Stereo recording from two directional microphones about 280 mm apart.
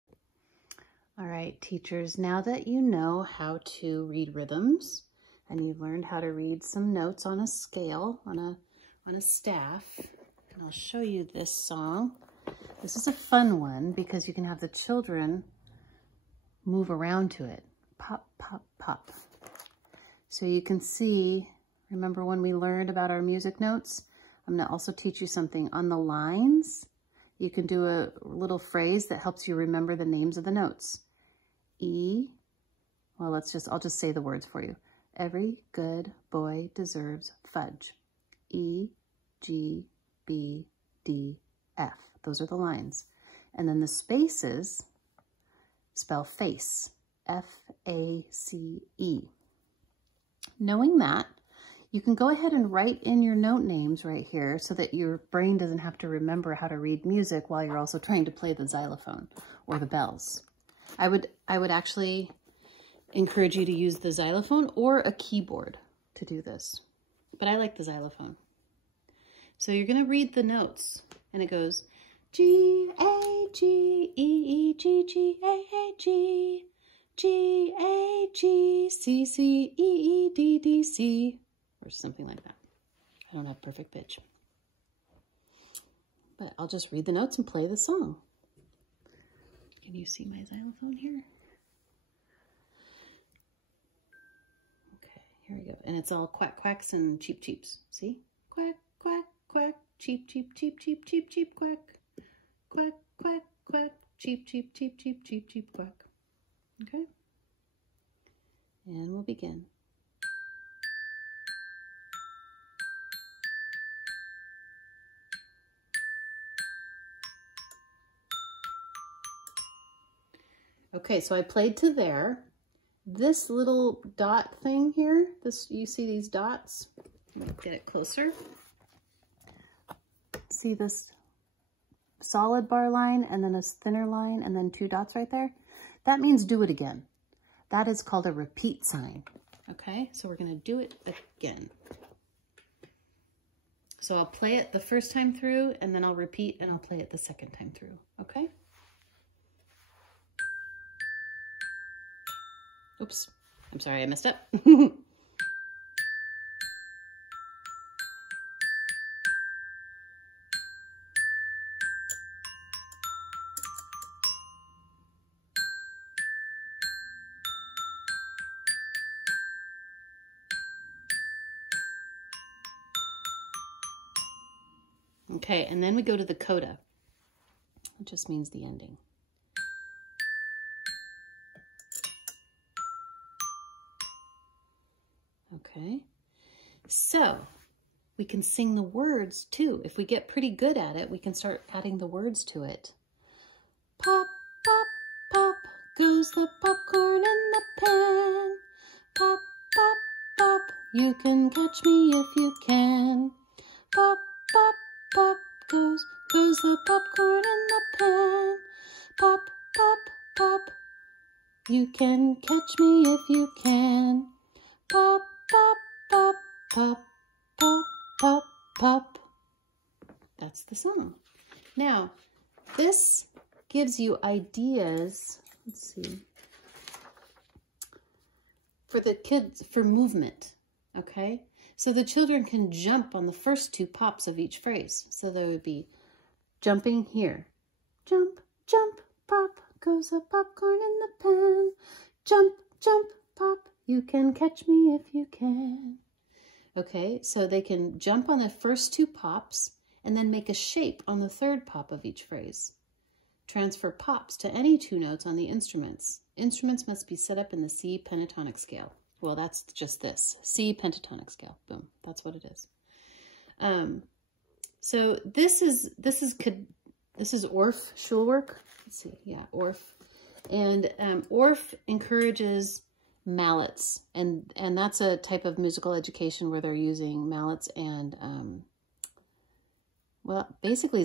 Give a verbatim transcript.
All right, teachers, now that you know how to read rhythms and you've learned how to read some notes on a scale, on a, on a staff, and I'll show you this song. This is a fun one because you can have the children move around to it. Pop, pop, pop. So you can see, remember when we learned about our music notes? I'm going to also teach you something on the lines. You can do a little phrase that helps you remember the names of the notes. E, well, let's just, I'll just say the words for you. Every good boy deserves fudge. E, G, B, D, F. Those are the lines. And then the spaces spell face. F A C E. Knowing that, you can go ahead and write in your note names right here so that your brain doesn't have to remember how to read music while you're also trying to play the xylophone or the bells. I would, I would actually encourage you to use the xylophone or a keyboard to do this, but I like the xylophone. So you're going to read the notes, and it goes G, A, G, E, E, G, G, A, A, G, G, A, G, C, C, E, E, D, D, C, or something like that. I don't have perfect pitch, but I'll just read the notes and play the song. Can you see my xylophone here? Okay, here we go. And it's all quack quacks and cheep cheeps. See? Quack, quack, quack, cheep, cheep, cheep, cheep, cheep, cheep, quack. Quack, quack, quack, cheep, cheep, cheep, cheep, cheep, cheep, quack. Okay? And we'll begin. Okay, so I played to there. This little dot thing here, this, you see these dots? Let me get it closer. See this solid bar line and then a thinner line and then two dots right there? That means do it again. That is called a repeat sign. Okay, so we're gonna do it again. So I'll play it the first time through and then I'll repeat and I'll play it the second time through, okay? Oops, I'm sorry, I messed up. Okay, and then we go to the coda. It just means the ending. Okay, so we can sing the words too. If we get pretty good at it, we can start adding the words to it. Pop, pop, pop goes the popcorn in the pan. Pop, pop, pop, you can catch me if you can. Pop, pop, pop goes, goes the popcorn in the pan. Pop, pop, pop, you can catch me if you can. Pop, pop, pop, pop, pop, pop, pop. That's the song. Now, this gives you ideas, let's see, for the kids, for movement, okay? So the children can jump on the first two pops of each phrase. So there would be jumping here. Jump, jump, pop, goes a popcorn in the pan. Jump, jump, pop, you can catch me if you can. Okay, so they can jump on the first two pops and then make a shape on the third pop of each phrase. Transfer pops to any two notes on the instruments. Instruments must be set up in the C pentatonic scale. Well, that's just this, C pentatonic scale. Boom, that's what it is. Um, so this is this is this is Orff Schulwerk. Let's see, yeah, Orff, and um, Orff encourages mallets, and and that's a type of musical education where they're using mallets and um, well, basically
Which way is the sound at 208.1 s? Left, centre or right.
Centre.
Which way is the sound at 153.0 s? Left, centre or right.
Centre.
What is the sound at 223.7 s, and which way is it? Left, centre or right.
Speech, right.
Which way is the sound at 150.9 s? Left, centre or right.
Centre.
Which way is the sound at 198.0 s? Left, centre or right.
Centre.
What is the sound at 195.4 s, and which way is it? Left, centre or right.
Music, centre.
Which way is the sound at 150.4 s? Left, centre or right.
Centre.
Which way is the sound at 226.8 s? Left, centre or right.
Centre.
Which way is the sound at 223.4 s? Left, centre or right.
Centre.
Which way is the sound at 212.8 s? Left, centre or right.
Centre.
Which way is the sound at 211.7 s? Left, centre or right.
Centre.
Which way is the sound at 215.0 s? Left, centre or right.
Centre.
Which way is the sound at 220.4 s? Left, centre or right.
Right.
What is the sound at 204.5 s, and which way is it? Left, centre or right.
Music, centre.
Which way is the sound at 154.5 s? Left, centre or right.
Right.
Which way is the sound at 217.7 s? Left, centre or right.
Centre.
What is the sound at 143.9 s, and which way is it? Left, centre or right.
Speech, right.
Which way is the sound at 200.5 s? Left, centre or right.
Centre.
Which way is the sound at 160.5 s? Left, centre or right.
Centre.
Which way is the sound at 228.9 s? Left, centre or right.
Centre.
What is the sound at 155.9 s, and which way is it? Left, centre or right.
Glockenspiel, centre.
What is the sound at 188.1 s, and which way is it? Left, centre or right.
Speech, right.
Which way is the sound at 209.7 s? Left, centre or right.
Centre.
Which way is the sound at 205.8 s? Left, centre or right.
Centre.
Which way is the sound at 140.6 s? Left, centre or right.
Right.